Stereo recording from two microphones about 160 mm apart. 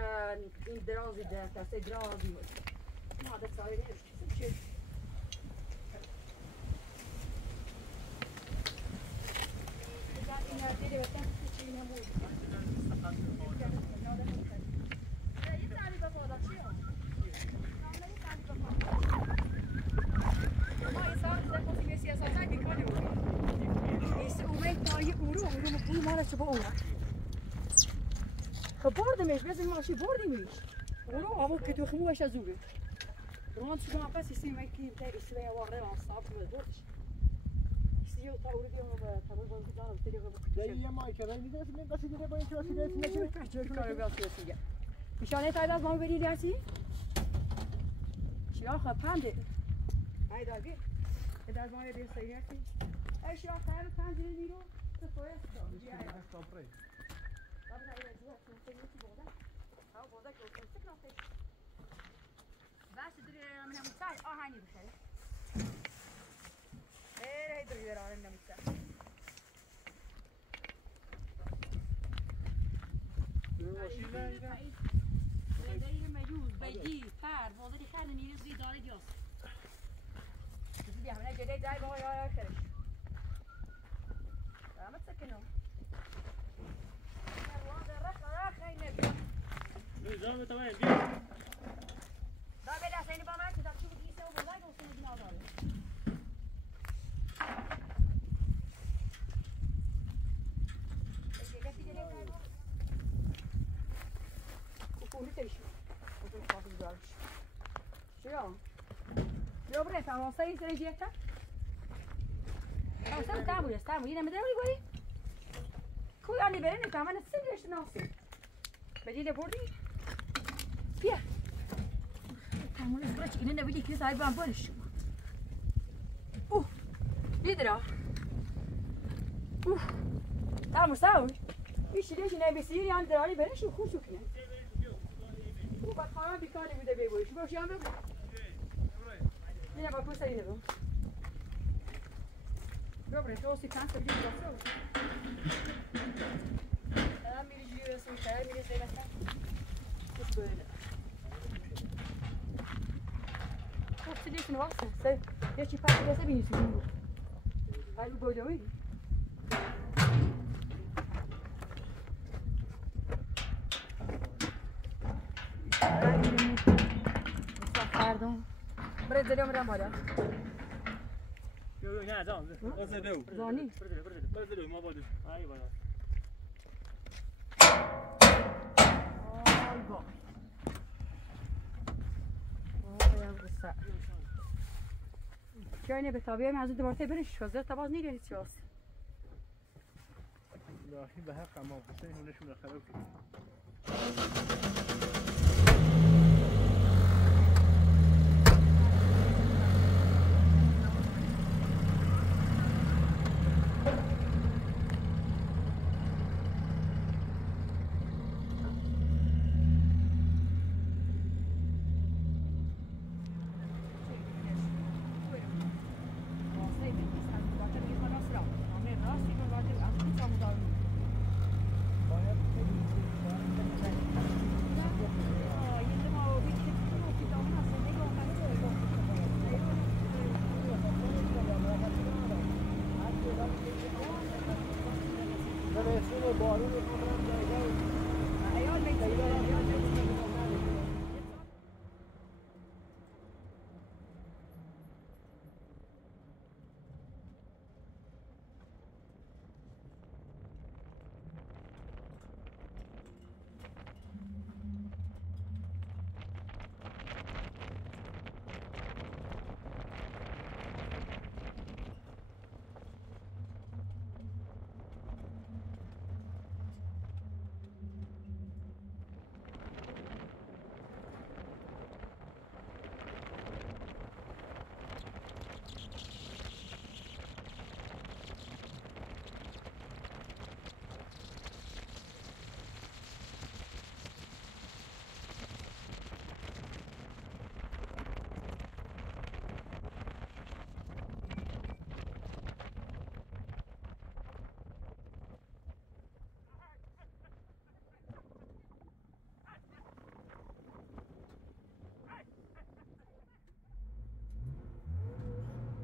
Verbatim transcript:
Indrozy, da sei drozy. No, adesso vedi, in divertente cucina musica. Italia proprio da Cio. No, l'Italia proprio. Ma sa, se così sia sa sai che quello. E se un metto io uru, uru poi male ci ora. Geborden mis, best wel als je borden mis. Uru, aber que tu gewoon já zoeken. Want ze gaan pas zien wij hier tegen twee jaar al stap met bordjes. Io paura di non stavo guardando il telefono. Dai, mai che non mi dai se si deve poi ci si deve mettere il caccio con la gracia sia. Mi sono dai da non vedi así. Ci ho capande. Hai da che? E da non vedi sei así. E ci ho fatto pande di ro. Se poi sto. Già è sto pre. Guarda dai giù, non sei molto buona. Ah, buona che ho fatto no te. Basta dire من المساعد اه هاني بخير. ايه هيدري يدرون من المساعد. Dai majus, baidi, par, vou de carne nem os vidores dios. Se dia, né? Que dai dai vou eu eu quero. Ah, mas que não. والله ده رخ رخ هاي نبي. نظام تمام بيه. ده بدا سيني بقى معك ده تشوف كيسه والله ده وصلنا بنا ده. Io ho preso una sei sei dieta. Non sta tavolo, sta yine mi devi guardi. Qui anni bene, ma non si riesce no. Vedete porti? Via. Tavolo scratch, in ne vedi che sai va buono. Uh. Vidra. Uh. Tavolo stavo. Mi si riesce ne besiri andare bene su su su. او بعد خانه بیکاری بوده بگویش باشی هم بگو اینه با پوست اینه بگو ببره تو سی چند سبیلی بگو الان میری جیره سویتره میری سیبسته خوش böyle خوش سیلیشون واسه سه یه چی پس دسته بینی سیدیم بود قلب بوده وی Pardon. Brezzerio mi ramora. Yo yo nha sao? Bao giờ đâu? Rồi đi. Bao giờ đâu mà bao giờ? Ai vậy? Ôi vợ. Ôi em kısa. Şöyle bir tabii ben azıcık ortaya bir iş hazır tabaz niye geçiyoruz? Ya şimdi daha kamera bu şey onu şunu خراب كده.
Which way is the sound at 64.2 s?
Centre (ahead or behind).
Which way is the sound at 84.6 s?
10° left (ahead or behind).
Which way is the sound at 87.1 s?
5° left (ahead or behind).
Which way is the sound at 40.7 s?
30° left (ahead or behind).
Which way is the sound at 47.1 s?
30° right (ahead or behind).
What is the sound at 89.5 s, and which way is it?
Wild animals, centre (ahead or behind).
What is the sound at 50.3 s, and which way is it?
Speech, 70° left (ahead or behind).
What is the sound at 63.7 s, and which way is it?
Speech, 15° right (ahead or behind).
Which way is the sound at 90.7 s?
Centre (ahead or behind).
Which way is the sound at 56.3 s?
20° right (ahead or behind).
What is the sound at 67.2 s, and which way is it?
Speech, 5° left (ahead or behind).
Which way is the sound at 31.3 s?
55° right (ahead or behind).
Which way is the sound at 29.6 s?
30° right (ahead or behind).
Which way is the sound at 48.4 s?
25° left (ahead or behind).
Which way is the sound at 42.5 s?
10° left (ahead or behind).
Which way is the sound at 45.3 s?
15° left (ahead or behind).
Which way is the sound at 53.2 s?
40° left (ahead or behind).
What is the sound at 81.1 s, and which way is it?
Speech, 15° right (ahead or behind).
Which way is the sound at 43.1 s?
Centre (ahead or behind).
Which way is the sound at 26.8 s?
Centre (ahead or behind).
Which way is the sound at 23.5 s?
Centre (ahead or behind).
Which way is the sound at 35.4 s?
60° right (ahead or behind).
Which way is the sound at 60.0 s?
10° left (ahead or behind).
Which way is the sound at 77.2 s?
35° right (ahead or behind).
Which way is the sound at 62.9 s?
Centre (ahead or behind).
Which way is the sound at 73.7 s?
20° right (ahead or behind).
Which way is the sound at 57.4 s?
Centre (ahead or behind).